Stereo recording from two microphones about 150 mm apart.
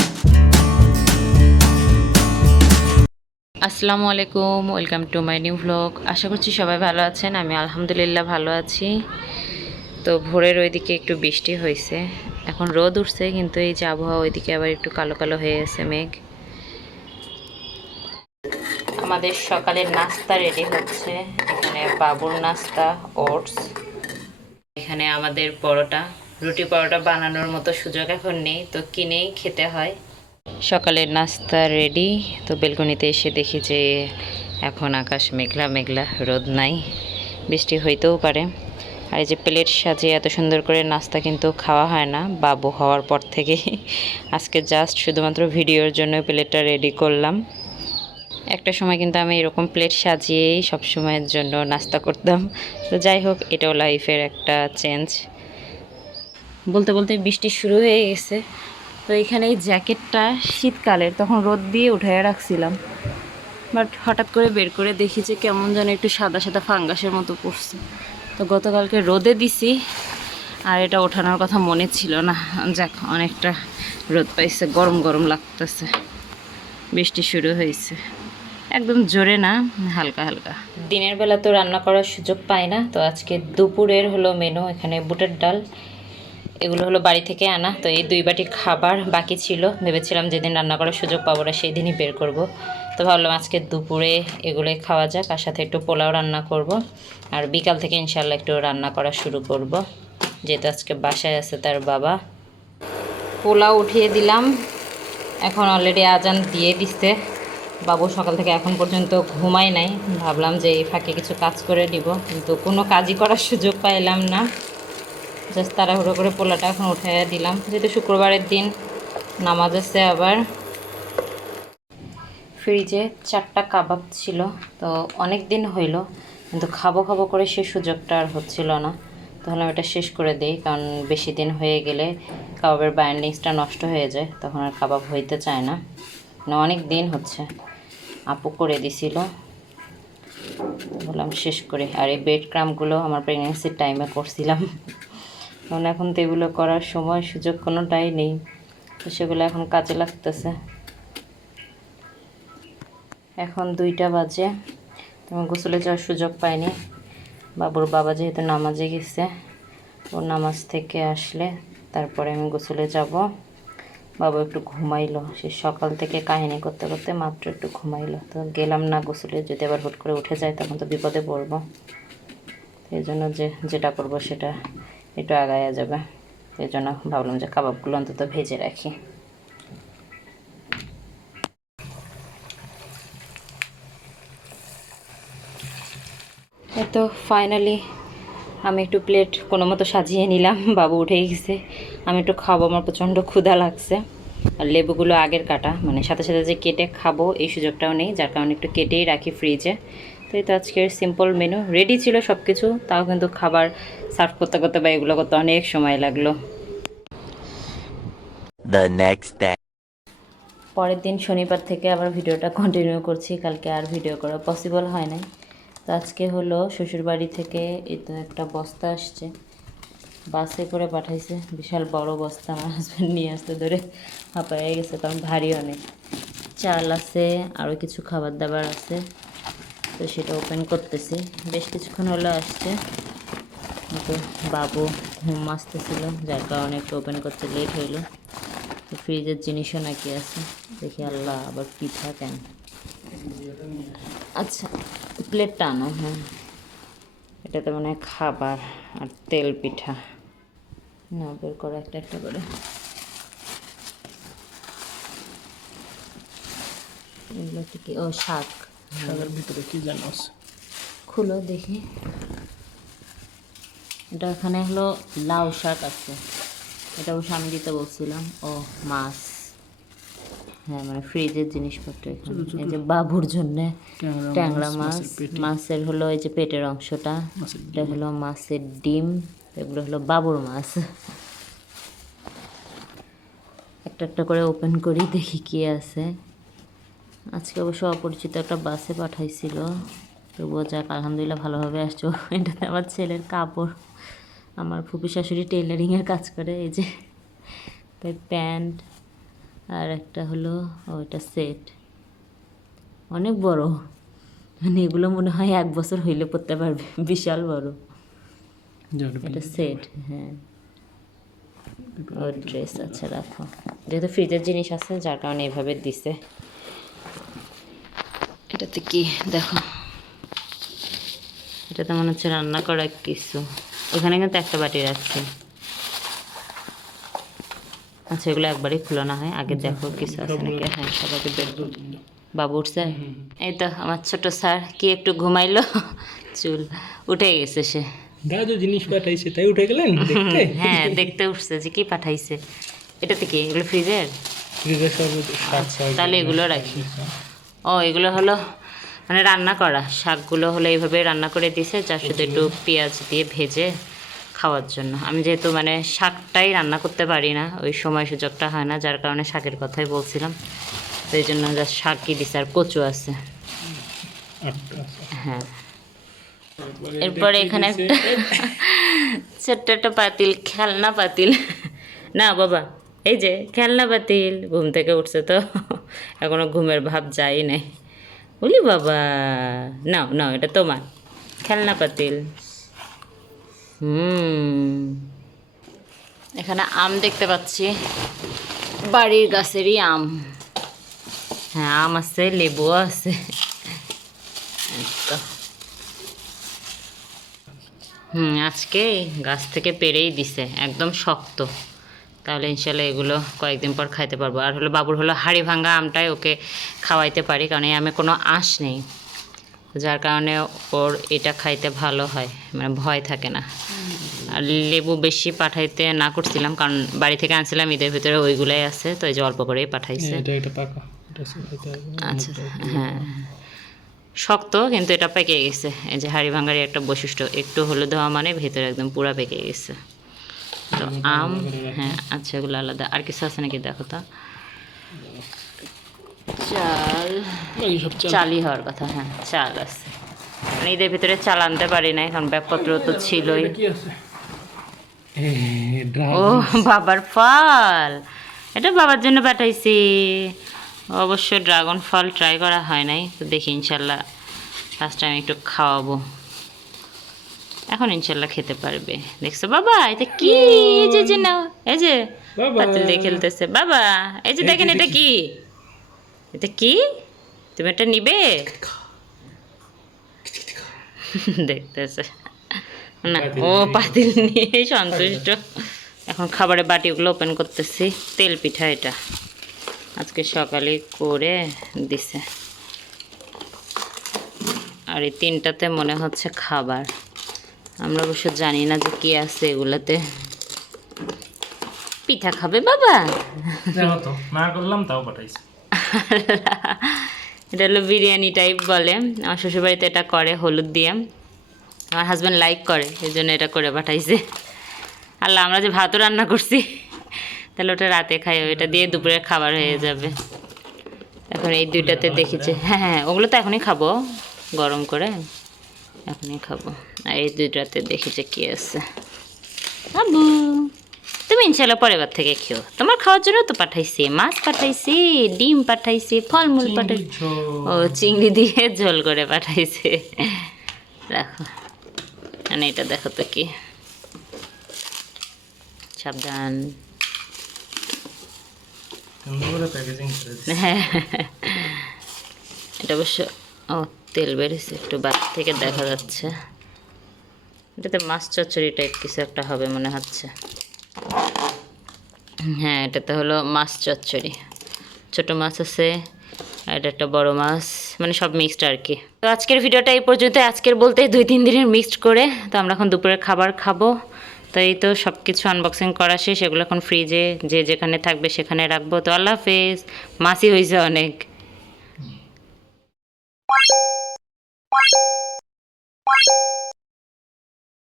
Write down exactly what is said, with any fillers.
আসসালামু আলাইকুম, welcome to my new blog. আশা করছি সবাই ভালো আছেন। আমি আলহামদুলিল্লাহ ভালো আছি। তো ভোরের ওইদিকে একটু বৃষ্টি হয়েছে, এখন রোদ উঠছে, কিন্তু এই যে আবহাওয়া ওইদিকে আবার একটু কালো কালো হয়ে গেছে মেঘ। আমাদের সকালের নাস্তা রেডি হচ্ছে। এখানে বাবুর নাস্তা ওটস, এখানে আমাদের পরোটা। রুটি পরোটা বানানোর মতো সুযোগ এখন নেই, তো কিনেই খেতে হয়। সকালের নাস্তা রেডি। তো বেলকনিতে এসে দেখি যে এখন আকাশ মেঘলা মেঘলা, রোদ নাই, বৃষ্টি হইতেও পারে। আর এই যে প্লেট সাজিয়ে এত সুন্দর করে নাস্তা কিন্তু খাওয়া হয় না বাবু হওয়ার পর থেকে। আজকে জাস্ট শুধুমাত্র ভিডিওর জন্য প্লেটটা রেডি করলাম। একটা সময় কিন্তু আমি এরকম প্লেট সাজিয়েই সবসময়ের জন্য নাস্তা করতাম। তো যাই হোক, এটাও লাইফের একটা চেঞ্জ। বলতে বলতে বৃষ্টি শুরু হয়ে গেছে। তো এখানে এই জ্যাকেটটা শীতকালের, তখন রোদ দিয়ে উঠে রাখছিলাম, বাট হঠাৎ করে বের করে দেখি যে কেমন যেন একটু সাদা সাদা ফাঙ্গাসের মতো পড়ছে। তো গতকালকে রোদে দিছি, আর এটা ওঠানোর কথা মনে ছিল না। যাক, অনেকটা রোদ পাইছে, গরম গরম লাগতেছে। বৃষ্টি শুরু হয়েছে, একদম জোরে না, হালকা হালকা। দিনের বেলা তো রান্না করার সুযোগ পাই না, তো আজকে দুপুরের হলো মেনু। এখানে বুটের ডাল, এগুলো হলো বাড়ি থেকে আনা। তো এই দুই বাটি খাবার বাকি ছিল, ভেবেছিলাম যেদিন রান্না করার সুযোগ পাবো না সেই দিনই বের করব। তো ভাবলাম আজকে দুপুরে এগুলোই খাওয়া যাক, আর সাথে একটু পোলাও রান্না করব। আর বিকাল থেকে ইনশাল্লাহ একটু রান্না করা শুরু করব, যেহেতু আজকে বাসায় আছে তার বাবা। পোলাও উঠিয়ে দিলাম, এখন অলরেডি আজান দিয়ে দিচ্ছে। বাবু সকাল থেকে এখন পর্যন্ত ঘুমায় নাই, ভাবলাম যে এই ফাঁকে কিছু কাজ করে দিব, কিন্তু কোনো কাজই করার সুযোগ পাইলাম না। জাস্ট তাড়াহুড়ো করে পোলাটা এখন উঠে দিলাম, যেহেতু শুক্রবারের দিন নামাজ আছে। আবার ফ্রিজে চারটা কাবাব ছিল, তো অনেক দিন হইল, কিন্তু খাবো খাবো করে সে সুযোগটা আর হচ্ছিল না। তাহলে এটা শেষ করে দিই, কারণ বেশি দিন হয়ে গেলে কাবাবের বাইন্ডিংসটা নষ্ট হয়ে যায়, তখন আর কাবাব হইতে চায় না। মানে অনেক দিন হচ্ছে, আপু করে দিছিল, বললাম শেষ করে। আর এই ব্রেড ক্রাম্পগুলো আমার প্রেগনেন্সির টাইমে করছিলাম, কারণ এখন তো এগুলো করার সময় সুযোগ কোনোটাই নেই, তো সেগুলো এখন কাজে লাগতেছে। এখন দুইটা বাজে, তেমন গোসলে যাওয়ার সুযোগ পাইনি। বাবুর বাবা যেহেতু নামাজে গেছে, ওর নামাজ থেকে আসলে তারপরে আমি গোসলে যাব। বাবু একটু ঘুমাইলো, সে সকাল থেকে কাহিনী করতে করতে মাত্র একটু ঘুমাইলো। তো গেলাম না গোসলে, যদি আবার হুট করে উঠে যায় তখন তো বিপদে পড়ব। এই জন্য যে যেটা করব সেটা একটু আগায়া যাবে, এই জন্য ভাবলাম যে কাবাবগুলো অন্তত ভেজে রাখি। তো ফাইনালি আমি একটু প্লেট কোনো মতো সাজিয়ে নিলাম, বাবু উঠে গেছে, আমি একটু খাবো, আমার প্রচণ্ড ক্ষুধা লাগছে। আর লেবুগুলো আগের কাটা, মানে সাথে সাথে যে কেটে খাবো এই সুযোগটাও নেই, যার কারণে একটু কেটেই রাখি ফ্রিজে। তো এই তো আজকের সিম্পল মেনু রেডি ছিল সব কিছু, তাও কিন্তু খাবার সার্ভ করতে করতে বা এগুলো করতে অনেক সময় লাগলো। পরের দিন শনিবার থেকে আবার ভিডিওটা কন্টিনিউ করছি, কালকে আর ভিডিও করা পসিবল হয় নাই। তো আজকে হলো শ্বশুরবাড়ি থেকে এই তো একটা বস্তা আসছে, বাসে করে পাঠাইছে, বিশাল বড় বস্তা। আমার হাজব্যান্ড নিয়ে আসতে ধরে হাঁপায়ে গেছে, কারণ ভারী অনেক। চাল আছে, আরও কিছু খাবার দাবার আছে, তো সেটা ওপেন করতেছি। বেশ কিছুক্ষণ হলো আসছে, তো বাবু ঘুম আসতেছিল, যার কারণে একটু ওপেন করতে লেট হইল। তো ফ্রিজের জিনিসও নাকি আছে, দেখি আল্লাহ আবার পিঠা কেন। আচ্ছা প্লেটটা আনো, হ্যাঁ এটাতে মানে খাবার আর তেল পিঠা না, বের করো একটা একটা করে। এগুলো কি? ও শাক, শাকের ভিতরে কি জানো আছে? খুলো দেখি। এটা এখানে হলো লাউ শাক আছে, এটা অবশ্য আমি দিতে বলছিলাম। ও মাছ, হ্যাঁ মানে ফ্রিজের জিনিসপত্র। এখানে এই যে বাবুর জন্যে ট্যাংরা মাছ, মাছের হলো এই যে পেটের অংশটা, এটা হলো মাছের ডিম, এগুলো হলো বাবুর মাছ। একটা একটা করে ওপেন করি দেখি কি আছে। আজকে অবশ্য অপরিচিত একটা বাসে পাঠাইছিল, তবুও যাক আলহামদুলিল্লাহ ভালোভাবে আসছো। এটাতে আমার ছেলের কাপড়, আমার ফুপি শাশুড়ি টেইলারিংয়ের কাজ করে, এই যে প্যান্ট, আর একটা হলো ওইটা সেট। অনেক বড়, মানে এগুলো মনে হয় এক বছর হইলে পরতে পারবে, বিশাল বড়। এটা সেট, হ্যাঁ ওর ড্রেস আছে রাখো, যেহেতু ফ্রিজের জিনিস আছে যার কারণে এভাবে দিছে। এটাতে কি দেখো, এটাতে মনে হচ্ছে রান্না করা কিছু, এখানে কিন্তু একটা বাটি রাখছে। আচ্ছা এগুলো একবারই খুলো না হয়, আগে দেখো কিছু আছে নাকি। হ্যাঁ সবাইকে দেখবো। বাবু উঠছে, এই তো আমার ছোট স্যার কি একটু ঘুমাইলো, চুল উঠে গেছে সে। দাদু জিনিস পাঠাইছে তাই উঠে গেলেন দেখতে? হ্যাঁ দেখতে উঠছে যে কি পাঠাইছে। এটাতে কি এগুলো ফ্রিজের? ফ্রিজের সব। আচ্ছা তাহলে এগুলো রাখি। ও এগুলো হলো মানে রান্না করা শাকগুলো হলো এইভাবে রান্না করে দিয়েছে, যার সাথে একটু পেঁয়াজ দিয়ে ভেজে খাওয়ার জন্য। আমি যেহেতু মানে শাকটাই রান্না করতে পারি না, ওই সময় সুযোগটা হয় না, যার কারণে শাকের কথাই বলছিলাম, তো এই জন্য যা শাকই দিছে। আর কচু আছে, হ্যাঁ। এরপরে এখানে একটা ছোট্ট একটা পাতিল, খেলনা পাতিল না বাবা, এই যে খেলনা পাতিল। ঘুম থেকে উঠছে তো এখনো ঘুমের ভাব যাই নাই। বলি বাবা নাও নাও, এটা তোমার খেলনা পাতিল। হুম এখানে আম দেখতে পাচ্ছি, বাড়ির গাছেরই আম। হ্যাঁ আম আছে, লেবুও আছে। হুম আজকে গাছ থেকে পেরেই দিছে, একদম শক্ত। তাহলে ইনশাল্লাহ এগুলো কয়েকদিন পর খাইতে পারবো। আর হলো বাবুর হলো হাড়ি ভাঙা আমটাই ওকে খাওয়াইতে পারি, কারণ এই আমে কোনো আঁশ নেই, যার কারণে ওর এটা খাইতে ভালো হয়, মানে ভয় থাকে না। আর লেবু বেশি পাঠাইতে না করছিলাম, কারণ বাড়ি থেকে আনছিলাম ঈদের ভিতরে, ওইগুলাই আছে, তো এই যে অল্প করেই পাঠাইছে। আচ্ছা হ্যাঁ শক্ত, কিন্তু এটা পেকে গেছে। এই যে হাড়ি ভাঙারই একটা বৈশিষ্ট্য, একটু হলুদ হওয়া মানে ভেতরে একদম পুরা পেকে গেছে। তো আম, হ্যাঁ আচ্ছা এগুলো আলাদা। আর কিছু আছে নাকি দেখো তো? চাল, চালই হওয়ার কথা। হ্যাঁ চাল আছে, মানে ঈদের ভিতরে চাল আনতে পারি না, কারণ ব্যাগপত্র তো ছিলই। ও বাবার ফল, এটা বাবার জন্য পাঠাইছি। অবশ্য ড্রাগন ফল ট্রাই করা হয় নাই, তো দেখি ইনশাল্লাহ ফার্স্ট টাইম একটু খাওয়াবো, এখন ইনশাল্লাহ খেতে পারবে। দেখছো বাবা এটা কি? এই যে যে নাও, এই যে পাতিল দিয়ে খেলতেছে বাবা। এই যে দেখেন এটা কি, এটা কি? তুমি এটা নিবে? দেখতেছে না, ও পাতিল নিয়ে সন্তুষ্ট। এখন খাবারের বাটিগুলো ওপেন করতেছি। তেল পিঠা এটা আজকে সকালে করে দিছে, আর এই তিনটাতে মনে হচ্ছে খাবার। আমরা অবশ্য জানি না যে কি আছে এগুলাতে। পিঠা খাবে বাবা? জানো তো না করলাম তাও পাঠাইছে। এটা হলো বিরিয়ানি টাইপ বলে, আমার শ্বশুরবাড়িতে এটা করে হলুদ দিয়ে, আমার হাজব্যান্ড লাইক করে, এই জন্য এটা করে পাঠাইছে। আল্লাহ আমরা যে ভাতও রান্না করছি, তাহলে ওটা রাতে খাই, ওইটা দিয়ে দুপুরের খাবার হয়ে যাবে। এখন এই দুইটাতে দেখেছি, হ্যাঁ হ্যাঁ ওগুলো তো এখনই খাবো, গরম করে এখনই খাবো। আর এই দুইটাতে দেখেছি কি আছে। আবু তুমি ইনশাল্লাহ পরের থেকে খেও, তোমার খাওয়ার জন্য তো পাঠাইছি, মাছ পাঠাইছি, ডিম পাঠাইছি, ফলমূল পাঠাইছি, ও চিংড়ি দিয়ে ঝোল করে পাঠাইছে। দেখো মানে এটা দেখো তো কি, সাবধান। হ্যাঁ এটা অবশ্য ও তেল বেরিয়েছে একটু, বাকি থেকে দেখা যাচ্ছে। এটাতে মাছ চচ্চড়ি টাইপ কিছু একটা হবে মনে হচ্ছে। হ্যাঁ এটাতে হলো মাছ চচ্চড়ি, ছোটো মাছ আছে আর এটা একটা বড়ো মাছ, মানে সব মিক্সড আর কি। তো আজকের ভিডিওটা এই পর্যন্ত, আজকের বলতে দুই তিন দিনের মিক্সড করে। তো আমরা এখন দুপুরের খাবার খাবো, তো এই তো সব কিছু আনবক্সিং করা শেষ। এগুলো এখন ফ্রিজে যে যেখানে থাকবে সেখানে রাখবো। তো আল্লাহ হাফেজ, মাছই হয়েছে অনেক।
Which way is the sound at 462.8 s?
10° right (ahead or behind).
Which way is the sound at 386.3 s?
Centre (ahead or behind).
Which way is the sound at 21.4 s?
Centre (ahead or behind).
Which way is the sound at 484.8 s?
5° left (ahead or behind).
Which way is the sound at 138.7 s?
5° right (ahead or behind).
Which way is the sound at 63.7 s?
15° right (ahead or behind).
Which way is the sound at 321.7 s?
Centre (ahead or behind).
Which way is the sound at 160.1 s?
10° right (ahead or behind).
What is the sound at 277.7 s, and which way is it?
Speech, 10° left (ahead or behind).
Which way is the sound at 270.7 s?
20° left (ahead or behind).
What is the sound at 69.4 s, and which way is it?
Speech, 5° right (ahead or behind).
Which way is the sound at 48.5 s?
10° left (ahead or behind).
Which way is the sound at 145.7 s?
5° right (ahead or behind).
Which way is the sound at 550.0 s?
20° left (ahead or behind).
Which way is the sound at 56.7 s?
Centre (ahead or behind).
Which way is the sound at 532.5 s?
Centre (ahead or behind).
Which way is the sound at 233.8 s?
15° left (ahead or behind).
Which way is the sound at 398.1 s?
10° left (ahead or behind).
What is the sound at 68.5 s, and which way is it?
Speech, 20° right (ahead or behind).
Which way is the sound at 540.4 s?
5° left (ahead or behind).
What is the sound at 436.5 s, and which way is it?
Speech, 5° left (ahead or behind).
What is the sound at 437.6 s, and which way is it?
Speech, 50° left (ahead or behind).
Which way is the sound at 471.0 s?
10° right (ahead or behind).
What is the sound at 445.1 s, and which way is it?
Speech, 90° left.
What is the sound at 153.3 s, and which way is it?
Speech, 10° right (ahead or behind).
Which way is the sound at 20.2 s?
Centre (ahead or behind).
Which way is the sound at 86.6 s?
Centre (ahead or behind).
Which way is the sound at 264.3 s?
20° left (ahead or behind).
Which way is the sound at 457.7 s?
5° right (ahead or behind).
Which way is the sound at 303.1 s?
5° left (ahead or behind).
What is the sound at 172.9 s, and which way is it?
Speech, 15° right (ahead or behind).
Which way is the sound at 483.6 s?
20° left (ahead or behind).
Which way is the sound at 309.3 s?
5° left (ahead or behind).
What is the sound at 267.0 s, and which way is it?
Speech, 20° left (ahead or behind).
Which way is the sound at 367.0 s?
5° right (ahead or behind).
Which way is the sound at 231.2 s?
40° left (ahead or behind).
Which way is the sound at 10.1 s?
5° left (ahead or behind).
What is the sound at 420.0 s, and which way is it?
Speech, 55° left (ahead or behind).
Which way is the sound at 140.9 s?
5° right (ahead or behind).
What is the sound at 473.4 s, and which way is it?
Speech, 10° right (ahead or behind).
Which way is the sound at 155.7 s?
15° right (ahead or behind).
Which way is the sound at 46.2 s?
10° left (ahead or behind).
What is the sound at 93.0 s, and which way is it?
Speech, 5° left (ahead or behind).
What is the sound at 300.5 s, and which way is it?
Speech, 15° left (ahead or behind).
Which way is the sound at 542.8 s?
Centre (ahead or behind).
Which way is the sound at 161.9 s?
10° right (ahead or behind).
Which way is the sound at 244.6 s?
40° left (ahead or behind).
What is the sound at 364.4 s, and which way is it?
Speech, 60° left (ahead or behind).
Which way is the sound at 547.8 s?
15° left (ahead or behind).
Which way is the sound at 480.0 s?
25° left (ahead or behind).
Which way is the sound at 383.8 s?
25° right (ahead or behind).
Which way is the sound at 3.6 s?
10° left (ahead or behind).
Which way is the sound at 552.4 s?
5° left (ahead or behind).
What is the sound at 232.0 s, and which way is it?
Speech, 20° left (ahead or behind).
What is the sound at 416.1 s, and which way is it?
Speech, 5° right (ahead or behind).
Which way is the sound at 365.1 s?
Centre (ahead or behind).